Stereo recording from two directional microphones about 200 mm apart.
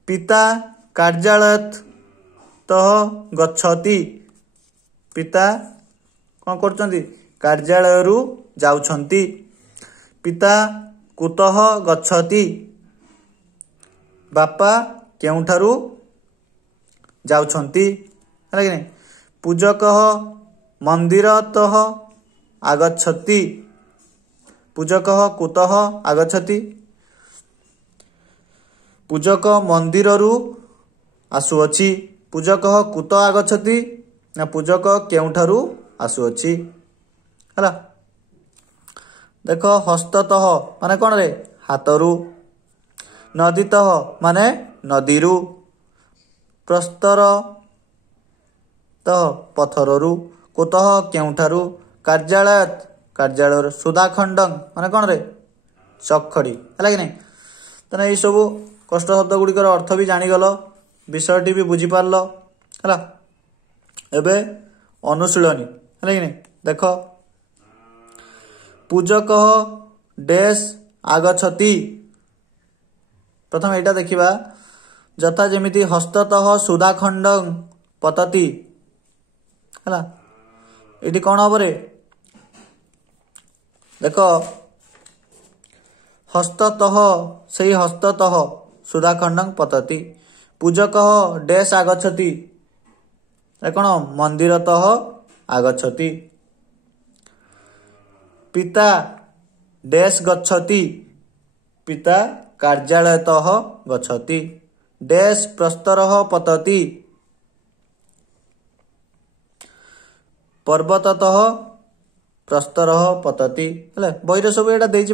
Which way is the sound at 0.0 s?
15° right (ahead or behind).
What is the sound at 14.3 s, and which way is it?
Speech, 20° right (ahead or behind).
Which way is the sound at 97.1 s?
25° right (ahead or behind).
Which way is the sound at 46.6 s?
20° right (ahead or behind).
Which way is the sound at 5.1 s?
15° right (ahead or behind).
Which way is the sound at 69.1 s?
25° right (ahead or behind).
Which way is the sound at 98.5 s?
25° right (ahead or behind).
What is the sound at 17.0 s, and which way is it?
A man's voice, 15° right (ahead or behind).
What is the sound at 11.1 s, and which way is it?
A man's voice, 10° right (ahead or behind).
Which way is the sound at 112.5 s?
25° right (ahead or behind).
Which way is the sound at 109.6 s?
25° right (ahead or behind).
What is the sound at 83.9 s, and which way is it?
Speech, 25° right (ahead or behind).